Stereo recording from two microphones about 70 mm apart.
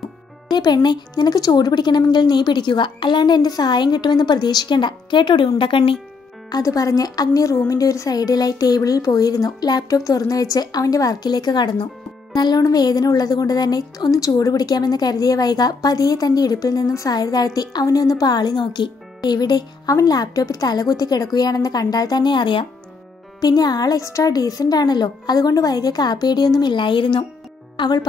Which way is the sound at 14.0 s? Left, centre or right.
Left.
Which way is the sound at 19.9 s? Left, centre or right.
Left.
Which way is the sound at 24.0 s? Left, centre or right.
Left.